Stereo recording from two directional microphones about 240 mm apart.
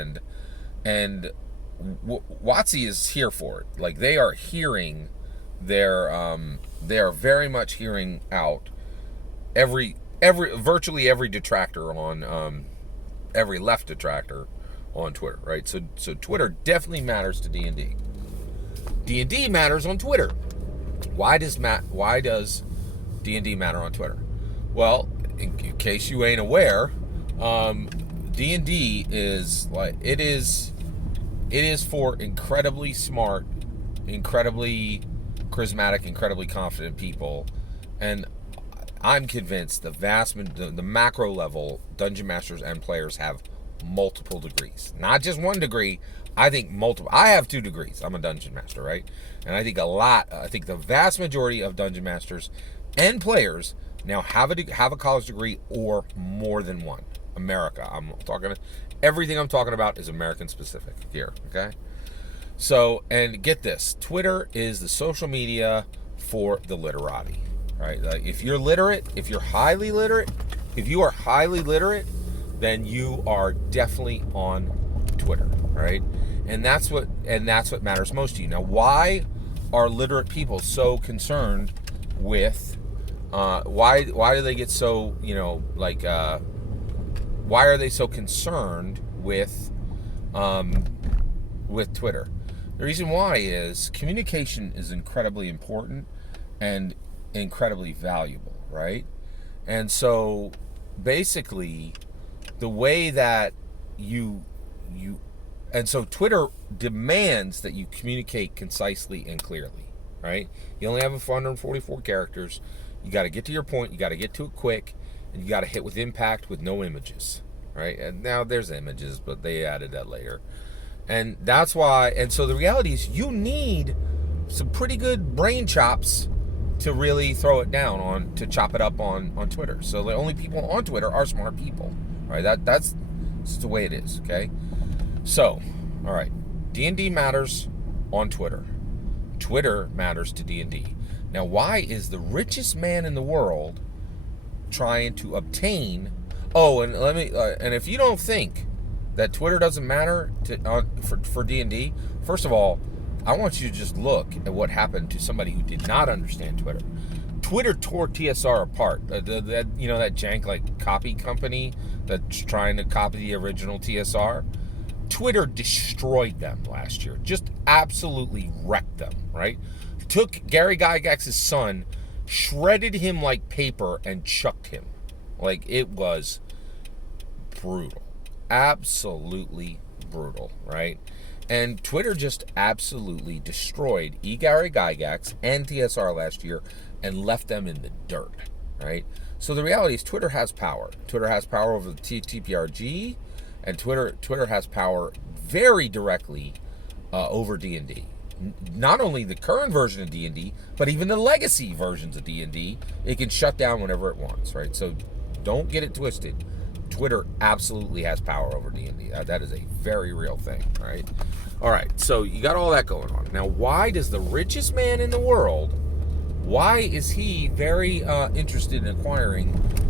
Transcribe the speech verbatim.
and and w- WotC is here for it. Like, they are hearing their um, they are very much hearing out every every virtually every detractor on um, every left detractor on Twitter, right? So so Twitter definitely matters to D and D. D and D matters on Twitter. Why does Matt? Why does D and D matter on Twitter? Well, in, in case you ain't aware, um, D and D is like it is. It is for incredibly smart, incredibly charismatic, incredibly confident people, and I'm convinced the vast, the, the macro level dungeon masters and players have multiple degrees, not just one degree. I think multiple. I have two degrees. I'm a dungeon master, right? And I think a lot. I think the vast majority of dungeon masters and players now have a have a college degree or more than one. America. I'm talking. Everything I'm talking about is American specific here. Okay. So, and get this: Twitter is the social media for the literati, right? Like, if you're literate, if you're highly literate, if you are highly literate, then you are definitely on Twitter, right? And that's what and that's what matters most to you. Now, why are literate people so concerned with? Uh, why why do they get so you know like? Uh, why are they so concerned with um, with Twitter? The reason why is communication is incredibly important and incredibly valuable, right? And so, basically, the way that you you and so Twitter demands that you communicate concisely and clearly, right? You only have one hundred forty-four characters. You got to get to your point. You got to get to it quick, and you got to hit with impact with no images, right? And now there's images, but they added that later, and that's why. And so the reality is, you need some pretty good brain chops to really throw it down on, to chop it up on on Twitter. So the only people on Twitter are smart people, right? That that's, that's the way it is. Okay. So, all right, D and D matters on Twitter. Twitter matters to D and D. Now, why is the richest man in the world trying to obtain? Oh, and let me. Uh, and if you don't think that Twitter doesn't matter to uh, for for D and D, first of all, I want you to just look at what happened to somebody who did not understand Twitter. Twitter tore T S R apart. The, the, that you know that jank like copy company that's trying to copy the original T S R. Twitter destroyed them last year. Just absolutely wrecked them, right? Took Gary Gygax's son, shredded him like paper, and chucked him. Like, it was brutal. Absolutely brutal, right? And Twitter just absolutely destroyed E. Gary Gygax and T S R last year and left them in the dirt, right? So the reality is Twitter has power. Twitter has power over the T P R G, and Twitter Twitter has power very directly uh, over D and D. N- not only the current version of D and D, but even the legacy versions of D and D, it can shut down whenever it wants, right? So don't get it twisted. Twitter absolutely has power over D and D. Uh, that is a very real thing, right? All right, so you got all that going on. Now, why does the richest man in the world, why is he very uh, interested in acquiring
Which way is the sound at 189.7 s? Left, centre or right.
Centre.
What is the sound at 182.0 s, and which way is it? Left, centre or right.
Speech, centre.